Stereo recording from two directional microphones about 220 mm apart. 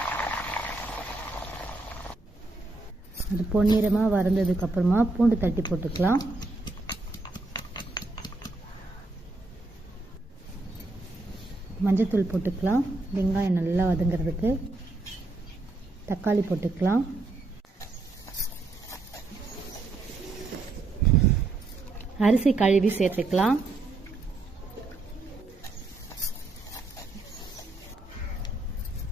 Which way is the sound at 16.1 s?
10° right (ahead or behind).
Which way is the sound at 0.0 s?
5° left (ahead or behind).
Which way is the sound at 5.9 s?
15° left (ahead or behind).